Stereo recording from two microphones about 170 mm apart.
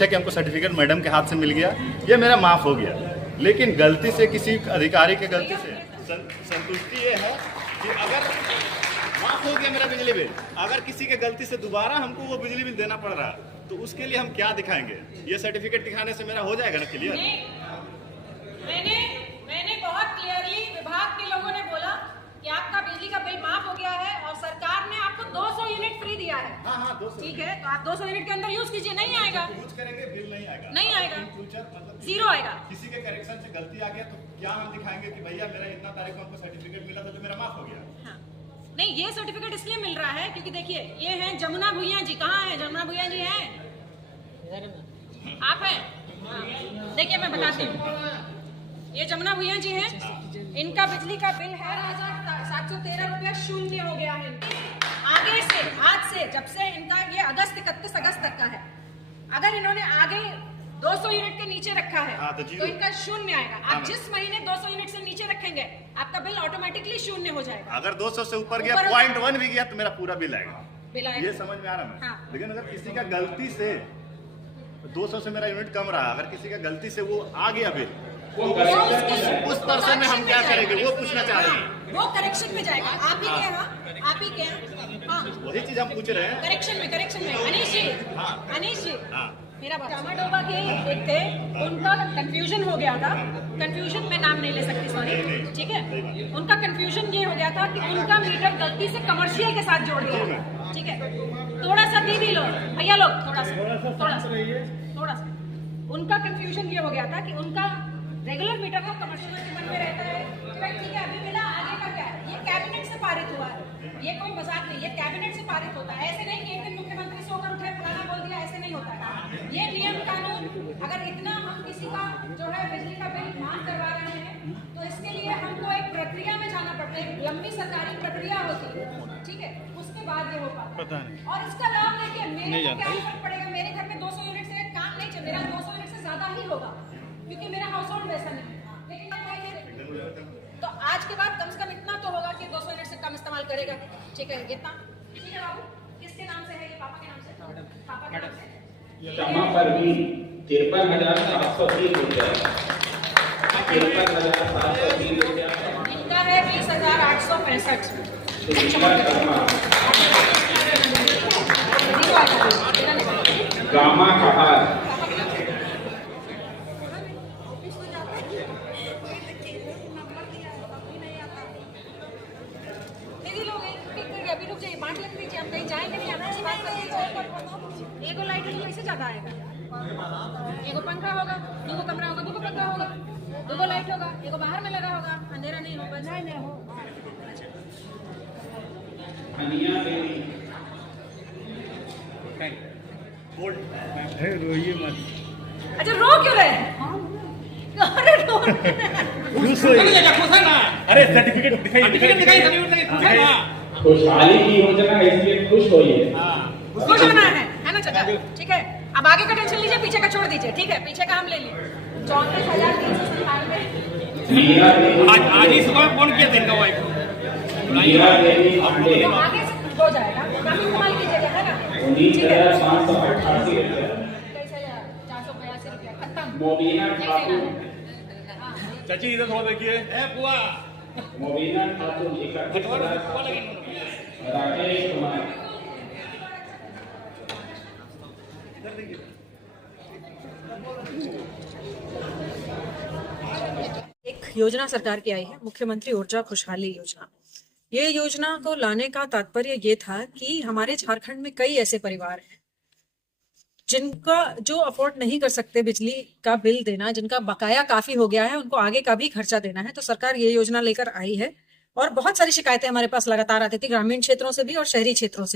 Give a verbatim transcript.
कि हमको certificate madam के हाथ से मिल गया, ये मेरा माफ़ हो गया, लेकिन गलती से किसी अधिकारी के गलती से संतुष्टि ये है कि अगर माफ़ हो गया मेरा बिजली बिल, अगर किसी के गलती से दोबारा हमको वो बिजली बिल देना पड़ रहा तो उसके लिए हम क्या दिखाएंगे? ये सर्टिफिकेट दिखाने से मेरा हो जाएगा ना क्लियर? मैंने मैंने बहुत क्लियरली विभाग के लोगों ने बोला कि आपका बिजली का बिल माफ हो गया है और सरकार ने आपको दो सौ यूनिट फ्री दिया है। हाँ हाँ दो सौ ठीक है, तो आप दो सौ यूनिट के अंदर यूज कीजिए, नहीं आएगा यूज करेंगे बिल नहीं आएगा, नहीं आएगा मतलब जीरो आएगा। किसी के करेक्शन से गलती आ गया तो क्या हम दिखाएंगे कि भैया मेरा इतना तारीख को हमको सर्टिफिकेट मिला था जो मेरा माफ हो गया? हाँ। नहीं, ये सर्टिफिकेट इसलिए मिल रहा है क्योंकि देखिए ये हैं जमुना भुइया जी, कहाँ है जमुना भुइया जी? हैं आप हैं? देखिए मैं बताती हूँ, ये जमुना भुइया जी हैं, इनका बिजली का बिल है हजार सात सौ तेरह रुपया शून्य हो गया है। आगे से आज से जब से इनका ये अगस्त इकतीस अगस्त तक का है, अगर इन्होंने आगे दो सौ यूनिट के नीचे रखा है हाँ, तो, तो इनका शून्य आएगा। आप जिस महीने दो सौ यूनिट से नीचे रखेंगे आपका बिल ऑटोमेटिकली शून्य हो जाएगा। अगर दो सौ से ऊपर गया पॉइंट वन भी गया तो मेरा पूरा बिल आएगा, बिल आएगा। ये समझ में आ रहा है हाँ। लेकिन अगर किसी का गलती से दो सौ से मेरा यूनिट कम रहा, अगर किसी का गलती से वो आ गया बिल तो उस पर्सन में हम क्या करेंगे वो पूछना चाह रहे हैं। वो करेक्शन में जाएगा, आप ही के यहाँ आप ही के यहाँ हाँ वही चीज हम पूछ रहे हैं। करेक्शन में करेक्शन में अनीश जी हाँ अनीश जी हाँ मेरा डामाडोबा के एक थे, उनका कंफ्यूजन हो गया था, कंफ्यूजन में नाम नहीं ले सकती सॉरी ठीक है, उनका कंफ्यूजन ये हो गया था कि उनका मीटर गलती से कमर्शियल के साथ जोड़ दिया ठीक है। थोड़ा सा दीदी लोग भैया लोग थोड़ा सा थोड़ा सा थोड़ा सा उनका कंफ्यूजन ये हो गया था कि उनका रेगुलर मीटर का कमर्शियल के मन में रहता है कि भाई ठीक है अभी मिला आगे का क्या है। ये कैबिनेट से पारित हुआ है, ये कोई मजाक नहीं, ये कैबिनेट से पारित होता है। ऐसे नहीं कि एक दिन मुख्यमंत्री सोकर उठे फलाना बोल दिया, ऐसे नहीं होता है। ये नियम कानून अगर इतना हम किसी का जो है बिजली का बिल माफ करवा रहे हैं तो इसके लिए हमको एक प्रक्रिया में जाना पड़ता है, लंबी सरकारी प्रक्रिया होती है ठीक है, उसके बाद ये हो पाता है। और इसका लाभ देखिए मेरे को क्या फर्क पड़ेगा, मेरे घर में दो सौ यूनिट से काम नहीं चल, मेरा दो सौ यूनिट से ज्यादा ही होगा क्योंकि मेरा हाउस होल्ड वैसा नहीं है। लेकिन तो आज के बाद कम से कम इतना तो होगा कि दो सौ यूनिट से कम इस्तेमाल करेगा ठीक है। कितना ठीक है बाबू, किसके नाम से है ये? पापा के नाम से, पापा के नाम से जमा पर भी तिरपन हजार सात सौ तीस रुपया तिरपन हजार सात सौ तीस रुपया इनका है बीस हजार आठ सौ पैंसठ गामा कहार एगो लाइट कैसे ज्यादा आएगा? एगो पंखा होगा, दो कमरा होगा, दो पंखा होगा, दो लाइट होगा, एगो बाहर में लगा होगा, अंधेरा नहीं होगा, नहीं नहीं हो। अच्छा रो क्यों रहे? अरे रो अरे सर्टिफिकेट दिखाइए, सर्टिफिकेट दिखाइए, सर्टिफिकेट दिखाइए। खुशहाली की योजना है इसलिए खुश होइए, खुश होना है है ना चाचा ठीक है। अब आगे का टेंशन लीजिए, पीछे का छोड़ दीजिए ठीक है, पीछे का हम ले लिए। चौंतीस हजार तीन सौ सत्तानवे आज आज ही सुबह फोन किया था इनका वाइफ को, आगे हो जाएगा कम इस्तेमाल कीजिएगा है ना ठीक है। पाँच सौ अट्ठासी रुपया तेईस हजार चार सौ बयासी रुपया खत्म। मोबिना चाची इधर थोड़ा देखिए, बुआ मोबिना खातून राकेश कुमार एक योजना सरकार की आई है, मुख्यमंत्री ऊर्जा खुशहाली योजना। ये योजना को लाने का तात्पर्य ये था कि हमारे झारखंड में कई ऐसे परिवार हैं जिनका जो अफोर्ड नहीं कर सकते बिजली का बिल देना, जिनका बकाया काफी हो गया है, उनको आगे का भी खर्चा देना है। तो सरकार ये योजना लेकर आई है और बहुत सारी शिकायतें हमारे पास लगातार आती थी, ग्रामीण क्षेत्रों से भी और शहरी क्षेत्रों से।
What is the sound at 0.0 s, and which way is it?
Speech, centre (ahead or behind).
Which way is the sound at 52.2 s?
20° left (ahead or behind).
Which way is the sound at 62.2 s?
35° left (ahead or behind).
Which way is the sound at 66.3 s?
45° left (ahead or behind).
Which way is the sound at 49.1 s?
5° right (ahead or behind).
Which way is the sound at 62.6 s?
50° left (ahead or behind).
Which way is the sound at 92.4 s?
10° left (ahead or behind).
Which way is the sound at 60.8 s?
50° left (ahead or behind).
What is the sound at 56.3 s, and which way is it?
A woman's voice, 40° left (ahead or behind).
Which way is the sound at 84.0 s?
15° left (ahead or behind).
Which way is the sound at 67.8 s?
25° left (ahead or behind).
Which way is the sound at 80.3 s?
35° left (ahead or behind).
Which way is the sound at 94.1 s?
5° left (ahead or behind).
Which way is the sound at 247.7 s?
10° left (ahead or behind).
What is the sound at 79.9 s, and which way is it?
A man's voice, 20° left (ahead or behind).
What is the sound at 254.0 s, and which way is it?
Speech, 10° left (ahead or behind).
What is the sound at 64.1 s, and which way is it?
A woman's voice, 50° left (ahead or behind).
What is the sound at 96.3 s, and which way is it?
A woman's voice, 10° left (ahead or behind).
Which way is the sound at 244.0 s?
5° left (ahead or behind).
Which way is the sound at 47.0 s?
10° left (ahead or behind).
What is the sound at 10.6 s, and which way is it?
A man's voice, 45° left (ahead or behind).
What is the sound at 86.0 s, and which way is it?
Speech, 30° left (ahead or behind).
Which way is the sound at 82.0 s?
20° left (ahead or behind).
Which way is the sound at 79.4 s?
30° left (ahead or behind).